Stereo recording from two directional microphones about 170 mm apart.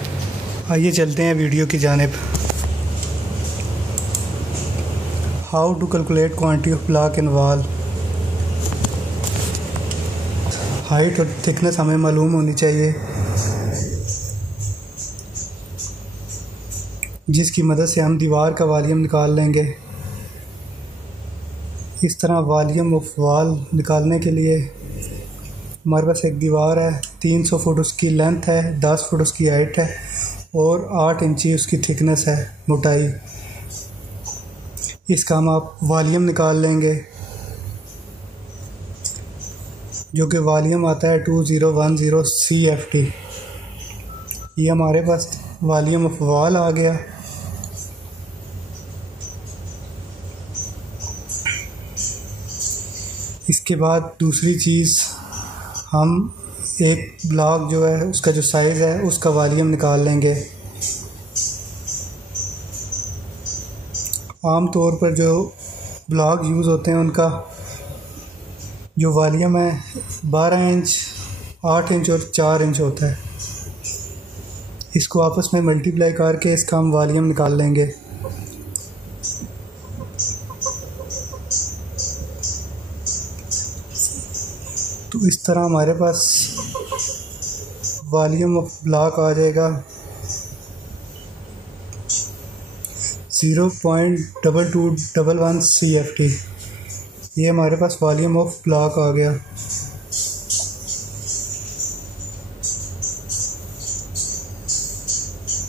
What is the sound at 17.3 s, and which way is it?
Speech, 25° right (ahead or behind).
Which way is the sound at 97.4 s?
30° right (ahead or behind).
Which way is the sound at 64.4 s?
25° right (ahead or behind).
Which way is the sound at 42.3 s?
25° right (ahead or behind).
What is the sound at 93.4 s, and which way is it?
Speech, 25° right (ahead or behind).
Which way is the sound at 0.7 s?
5° right (ahead or behind).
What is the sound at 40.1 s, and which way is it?
Speech, 25° right (ahead or behind).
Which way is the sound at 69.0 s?
35° right (ahead or behind).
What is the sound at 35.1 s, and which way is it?
Speech, 25° right (ahead or behind).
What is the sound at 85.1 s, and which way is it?
Speech, 25° right (ahead or behind).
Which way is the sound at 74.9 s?
30° right (ahead or behind).